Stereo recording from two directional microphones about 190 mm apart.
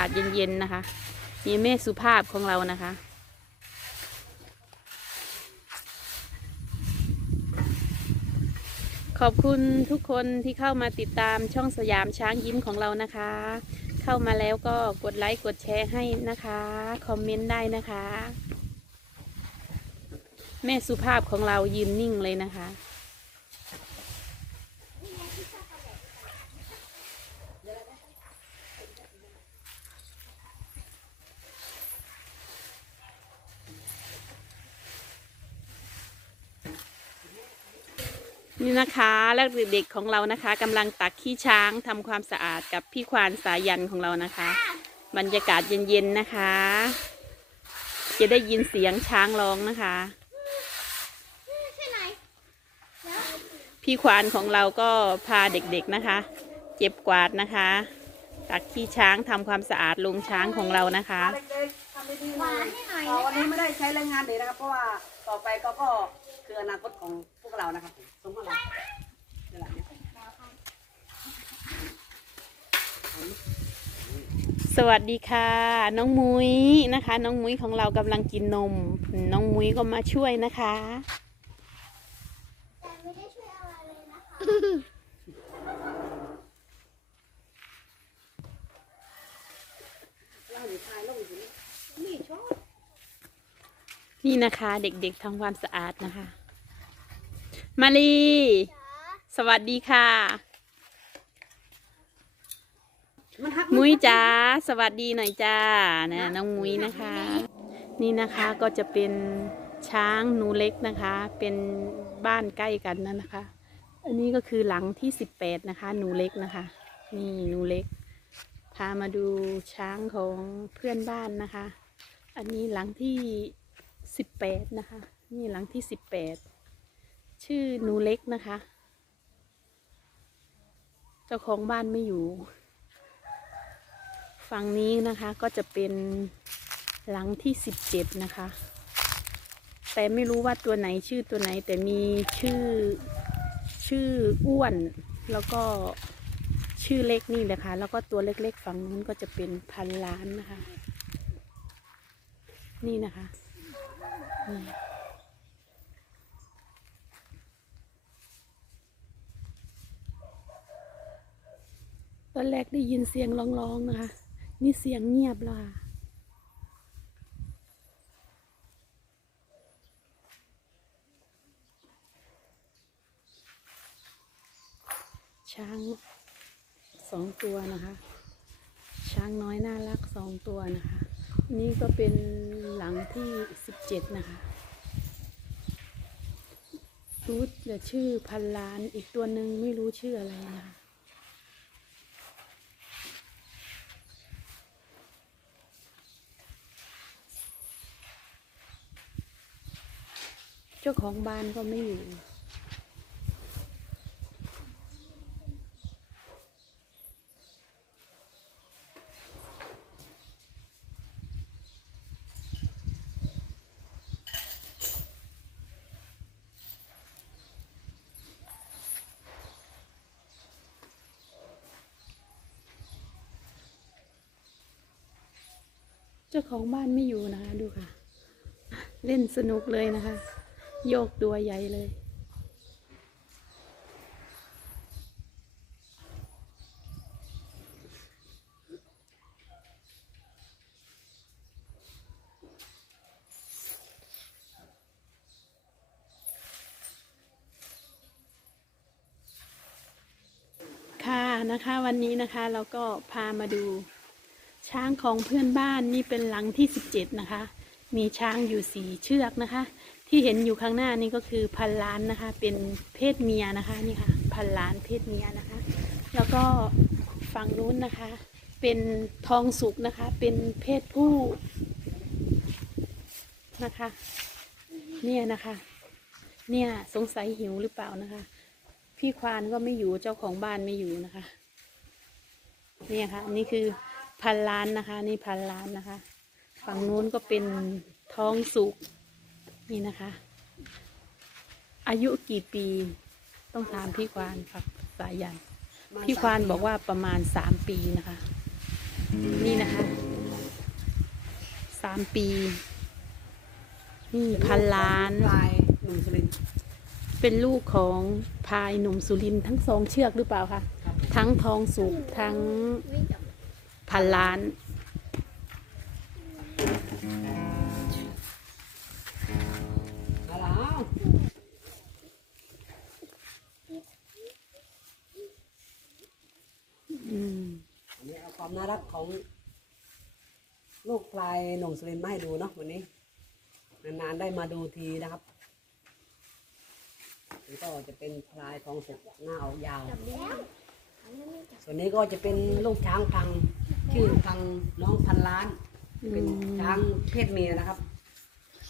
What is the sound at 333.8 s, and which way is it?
Speech, 10° left (ahead or behind).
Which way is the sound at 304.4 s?
Centre (ahead or behind).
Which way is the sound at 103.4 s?
20° right (ahead or behind).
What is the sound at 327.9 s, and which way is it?
Snake, 10° right (ahead or behind).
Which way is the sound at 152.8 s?
5° left (ahead or behind).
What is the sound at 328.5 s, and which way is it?
Speech, 25° left (ahead or behind).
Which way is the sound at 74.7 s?
5° left (ahead or behind).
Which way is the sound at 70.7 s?
15° right (ahead or behind).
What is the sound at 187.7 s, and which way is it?
Speech, 5° left (ahead or behind).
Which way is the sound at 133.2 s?
55° left (ahead or behind).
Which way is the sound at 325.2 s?
25° right (ahead or behind).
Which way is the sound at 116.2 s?
Centre (ahead or behind).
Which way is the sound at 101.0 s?
45° right (ahead or behind).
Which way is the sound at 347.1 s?
55° left (ahead or behind).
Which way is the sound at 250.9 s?
Centre (ahead or behind).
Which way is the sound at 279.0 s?
15° left (ahead or behind).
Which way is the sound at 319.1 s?
10° right (ahead or behind).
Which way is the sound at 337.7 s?
10° left (ahead or behind).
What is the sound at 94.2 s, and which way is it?
Speech, centre (ahead or behind).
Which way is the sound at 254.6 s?
5° left (ahead or behind).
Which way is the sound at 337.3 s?
10° right (ahead or behind).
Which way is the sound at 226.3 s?
5° left (ahead or behind).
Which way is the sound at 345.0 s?
60° left (ahead or behind).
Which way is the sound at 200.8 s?
Centre (ahead or behind).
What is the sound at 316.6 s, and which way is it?
Music, 50° left (ahead or behind).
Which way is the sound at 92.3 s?
40° right (ahead or behind).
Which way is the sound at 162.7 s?
5° left (ahead or behind).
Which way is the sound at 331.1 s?
20° left (ahead or behind).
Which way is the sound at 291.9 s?
10° left (ahead or behind).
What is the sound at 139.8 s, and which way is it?
Speech, 10° left (ahead or behind).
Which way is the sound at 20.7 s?
Centre (ahead or behind).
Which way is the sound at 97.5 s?
Centre (ahead or behind).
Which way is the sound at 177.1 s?
5° left (ahead or behind).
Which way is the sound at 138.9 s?
15° left (ahead or behind).